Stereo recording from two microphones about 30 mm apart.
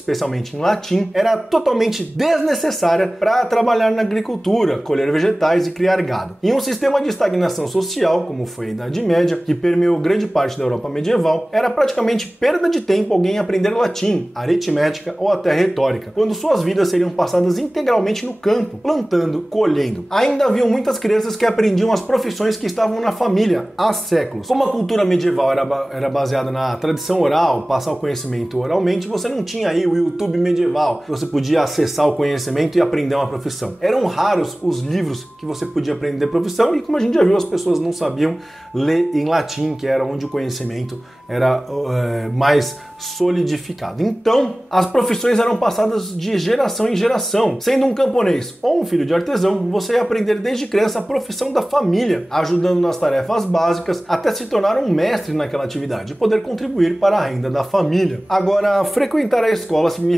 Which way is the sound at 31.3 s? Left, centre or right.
Centre.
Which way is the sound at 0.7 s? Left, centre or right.
Centre.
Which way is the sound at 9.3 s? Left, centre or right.
Centre.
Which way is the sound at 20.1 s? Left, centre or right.
Centre.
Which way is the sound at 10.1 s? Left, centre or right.
Centre.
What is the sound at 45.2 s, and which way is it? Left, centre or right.
Speech, left.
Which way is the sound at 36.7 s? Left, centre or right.
Centre.